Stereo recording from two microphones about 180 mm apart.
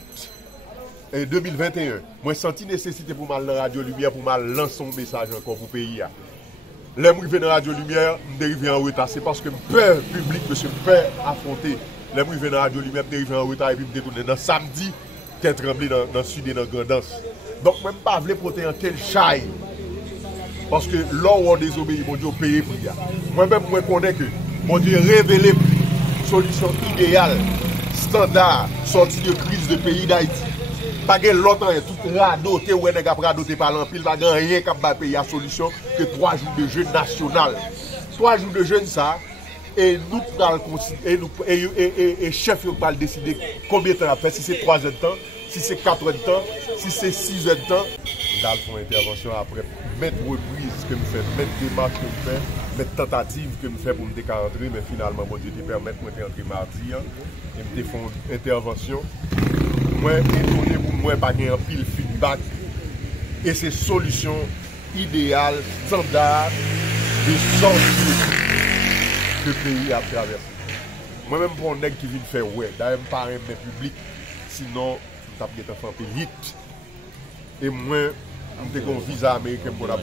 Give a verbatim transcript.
Et deux mille vingt et un, moi senti nécessité pour mal dans Radio Lumière pour mal lancer un message encore pour le pays. Là, je dans Radio Lumière, je dérive en retard. C'est parce que je peur public, je peur affronter. Là, je dans Radio Lumière, je dérive en retard et puis je détourne. Dans samedi, tête tremblée dans le sud et dans la Grandance. Donc, je ne veux pas protéger en quel chaille. Parce que là où on désobéit, mon Dieu, paye pour ça. Moi-même, je connais que mon Dieu révélé solution idéale, standard, sortie de crise de pays d'Haïti. Pas de l'autre, tout radoté, ou est-ce que radoté par l'empile, pas de rien qui va payer la solution que trois jours de jeûne national. Trois jours de jeûne, ça, et nous et, nous, et, et, et, et chef va pas décider combien de temps à faire, si c'est trois heures de temps, si c'est quatre heures de temps, si c'est six heures de temps. Nous allons faire une intervention après, mettre reprise que nous faisons, mettre démarche que nous faisons, mettre tentative que nous faisons pour nous décarrer, mais finalement, mon Dieu, te permettre de nous entrer mardi, et nous faisons une intervention. Moi, étonné pour moi, pas un pile feedback. Et c'est solution idéale, standard, de sortie que le pays a traversé. Moi-même, pour un nègre qui vient faire, ouais, d'ailleurs, je ne parle pas public, sinon, je tape des enfants vite. Et moi, je suis un visa américain pour la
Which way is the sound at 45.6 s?
10° left (ahead or behind).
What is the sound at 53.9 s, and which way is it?
A man's voice, 10° left (ahead or behind).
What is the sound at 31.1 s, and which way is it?
Speech, 15° left (ahead or behind).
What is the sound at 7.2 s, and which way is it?
A man's voice, 5° left (ahead or behind).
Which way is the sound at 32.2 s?
Centre (ahead or behind).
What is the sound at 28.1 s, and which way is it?
Speech, centre (ahead or behind).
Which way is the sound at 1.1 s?
Centre (ahead or behind).